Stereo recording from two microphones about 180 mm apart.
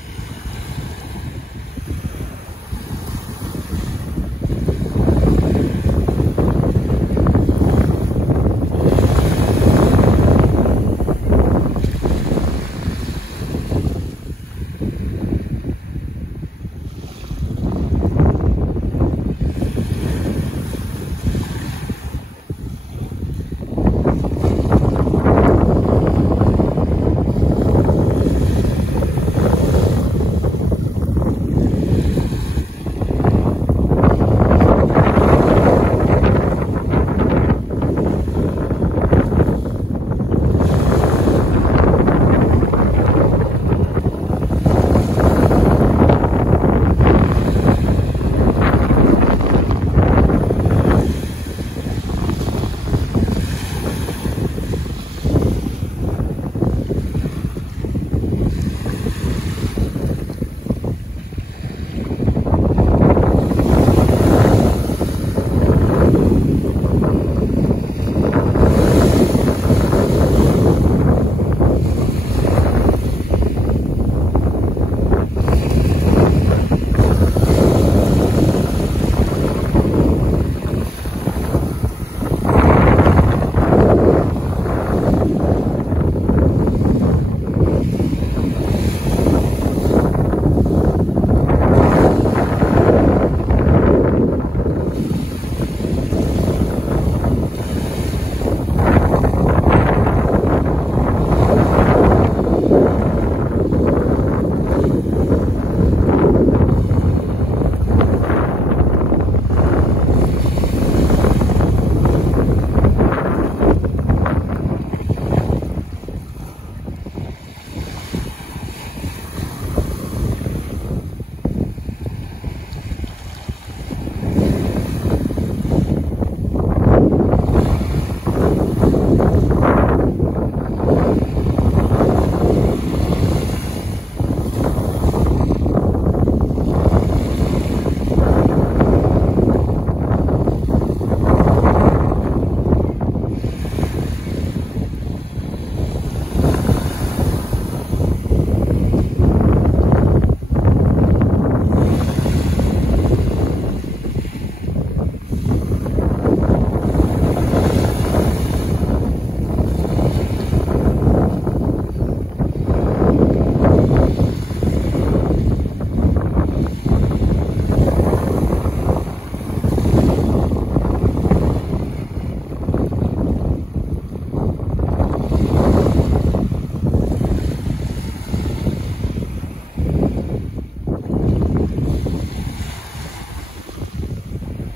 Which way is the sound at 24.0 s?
Centre (ahead or behind).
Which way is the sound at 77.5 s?
Centre (ahead or behind).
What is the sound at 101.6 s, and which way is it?
Wind noise, centre (ahead or behind).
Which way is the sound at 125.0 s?
Centre (ahead or behind).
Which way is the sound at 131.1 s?
Centre (ahead or behind).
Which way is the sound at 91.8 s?
Centre (ahead or behind).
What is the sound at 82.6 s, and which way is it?
Wind noise, centre (ahead or behind).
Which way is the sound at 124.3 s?
20° right (ahead or behind).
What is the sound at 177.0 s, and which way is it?
Boat, 10° right (ahead or behind).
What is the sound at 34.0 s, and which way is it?
Wind noise, centre (ahead or behind).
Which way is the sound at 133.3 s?
15° left (ahead or behind).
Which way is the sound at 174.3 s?
Centre (ahead or behind).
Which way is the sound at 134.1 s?
Centre (ahead or behind).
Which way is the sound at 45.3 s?
Centre (ahead or behind).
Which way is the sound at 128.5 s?
Centre (ahead or behind).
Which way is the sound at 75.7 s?
55° left (ahead or behind).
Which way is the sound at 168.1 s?
Centre (ahead or behind).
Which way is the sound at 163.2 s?
Centre (ahead or behind).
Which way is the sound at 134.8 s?
15° right (ahead or behind).